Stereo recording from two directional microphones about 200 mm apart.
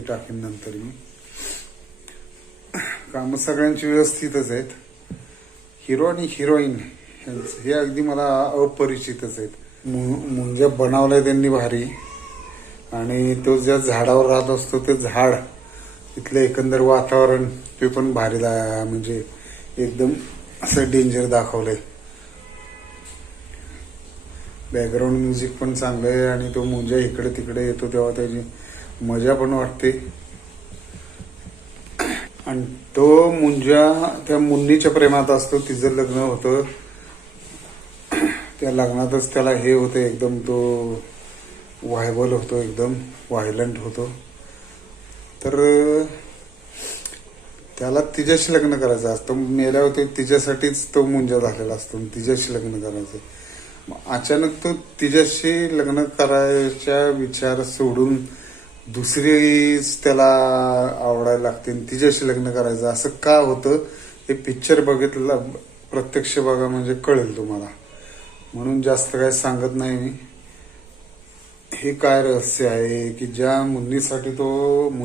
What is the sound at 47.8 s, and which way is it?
A man's voice, 15° left (ahead or behind).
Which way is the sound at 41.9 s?
10° left (ahead or behind).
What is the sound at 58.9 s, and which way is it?
Mantra, 15° left (ahead or behind).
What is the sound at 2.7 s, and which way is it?
Speech, 10° left (ahead or behind).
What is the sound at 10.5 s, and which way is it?
Speech, 10° left (ahead or behind).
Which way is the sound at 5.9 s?
10° left (ahead or behind).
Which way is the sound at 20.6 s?
10° left (ahead or behind).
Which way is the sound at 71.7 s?
10° left (ahead or behind).